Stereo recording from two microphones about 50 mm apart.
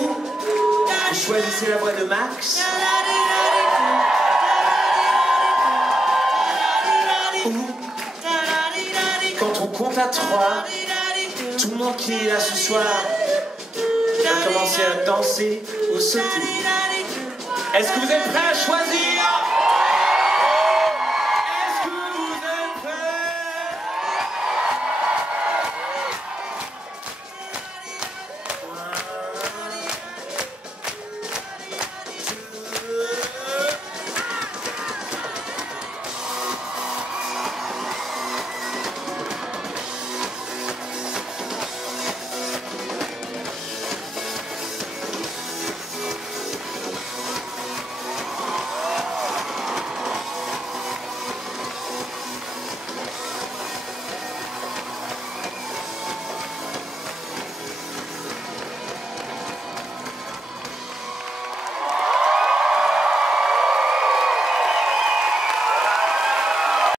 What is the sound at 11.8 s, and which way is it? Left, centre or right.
Speech, centre.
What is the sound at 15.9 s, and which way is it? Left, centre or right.
Music, centre.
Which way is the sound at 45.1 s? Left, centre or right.
Centre.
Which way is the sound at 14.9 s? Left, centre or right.
Centre.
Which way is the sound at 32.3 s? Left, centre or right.
Centre.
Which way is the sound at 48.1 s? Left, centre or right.
Centre.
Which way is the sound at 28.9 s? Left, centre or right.
Centre.